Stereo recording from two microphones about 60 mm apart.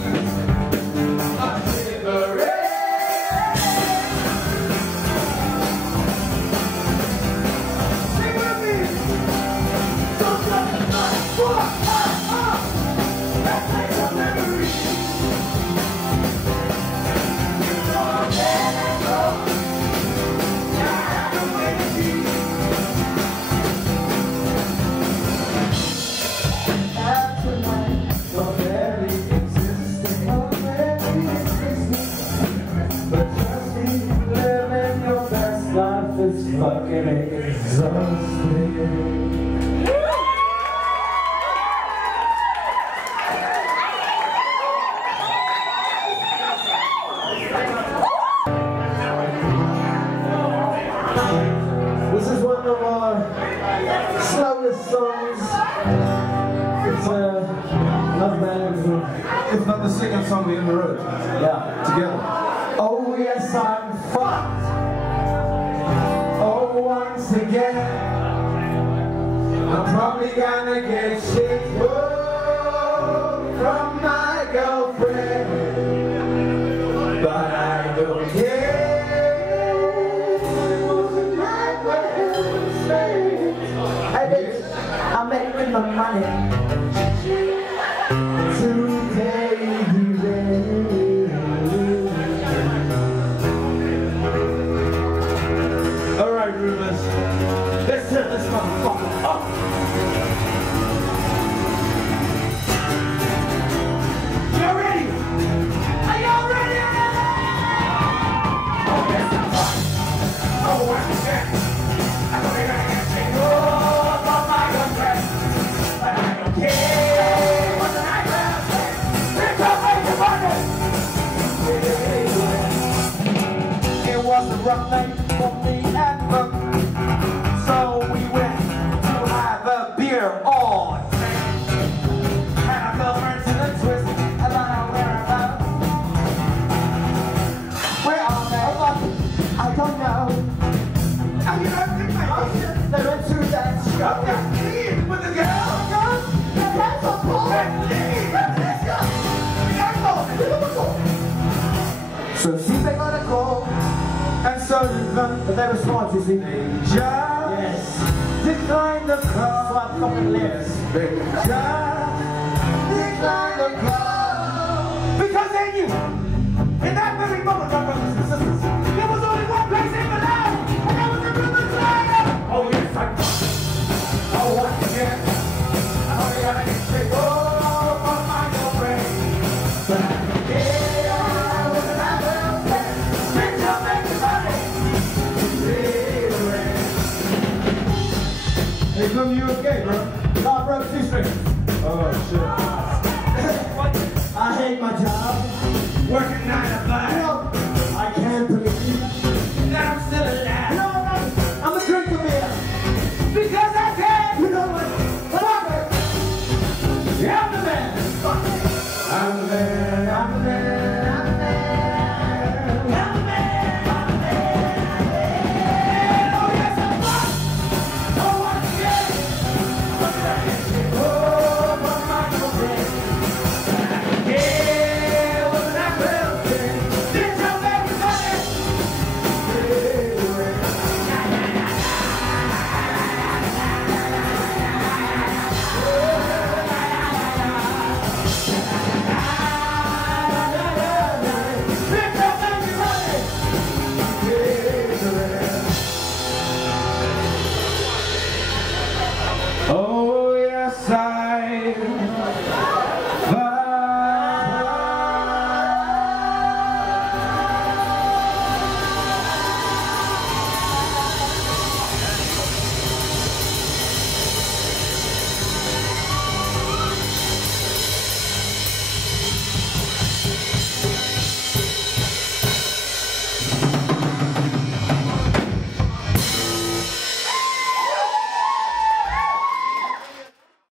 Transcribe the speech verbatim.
It's fucking exhausting. This is one of our slowest songs. It's a love ballad. If not the second song we ever wrote. Yeah. Together. Oh yes, I'm fucked. Once again, I'm probably gonna get shit from my girlfriend, but I don't care. It wasn't my mistake. Hey bitch, I'm making my money to pay the rent. Alright, Rufus, let's turn this motherfucker up. Y'all ready? Are y'all ready? Oh, yes, I'm fine. Oh, once again, I'm only gonna get single from my girlfriend, but I don't care what the night will say. It's a way to run it. It was a rough night for me and Buck, so we went to have a beer on. And our girlfriends in a twist about our whereabouts. Where are they? I don't know. Oh, you don't think my husband? They went to that show. That's me with the girl. Girls? That's a pull. That's me. Let's go. We gotta go. So see, they gotta go. And so them, but they were smart, you see. They just yes. declined the call. So I fucking lives. They just declined the call. Because they knew, in that very moment, my brothers and sisters, there was only one place in Milan, and that was the Rufus Lager. Oh yes, I got it. Oh, once again, I'm only gonna get straight up on my girlfriend. But I don't care. Hey, come you okay, bro? No, I broke two strings. Oh, shit. I hate my job. Working nine to five. You know, I can't believe that I'm still alive. You know what? I'm a drinker beer. Because I can. You know what? Fuck it. Yeah, I'm the man. I'm the man. I'm the man. I'm the man. I'm the man. I'm the man. Oh, yes, I'm fucked. Oh, once again. What did I get? Oh, but my girlfriend. Yeah, wasn't that well said? Didn't tell everybody. Oh yes, I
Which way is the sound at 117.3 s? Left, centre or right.
Centre.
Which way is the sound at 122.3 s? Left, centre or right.
Left.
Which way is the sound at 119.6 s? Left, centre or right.
Left.